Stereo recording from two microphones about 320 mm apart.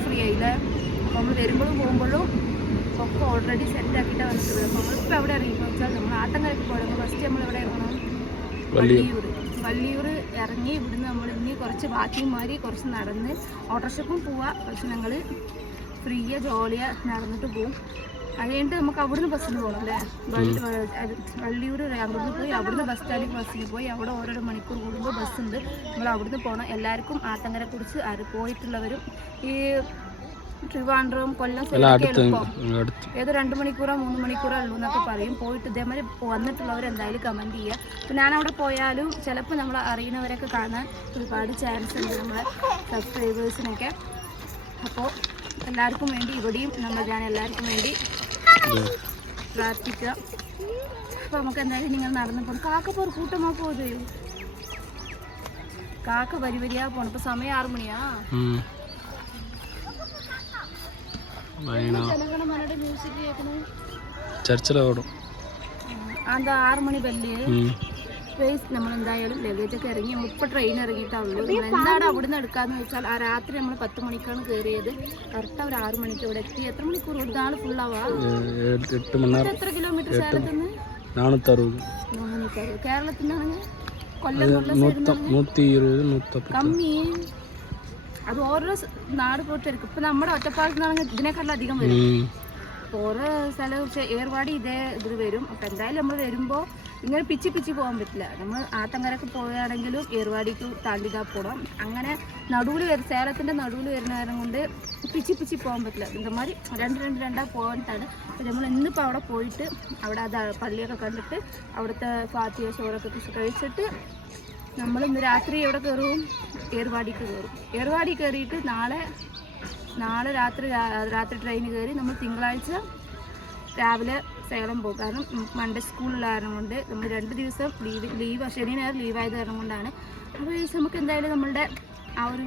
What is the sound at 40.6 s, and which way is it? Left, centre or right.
Speech, centre.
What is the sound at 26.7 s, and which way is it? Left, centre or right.
Speech, centre.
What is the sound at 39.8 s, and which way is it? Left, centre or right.
A woman's voice, right.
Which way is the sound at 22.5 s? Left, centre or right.
Centre.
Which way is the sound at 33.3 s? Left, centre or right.
Centre.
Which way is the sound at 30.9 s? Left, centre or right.
Centre.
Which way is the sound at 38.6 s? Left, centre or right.
Centre.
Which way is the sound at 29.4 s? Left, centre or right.
Right.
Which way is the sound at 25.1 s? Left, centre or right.
Centre.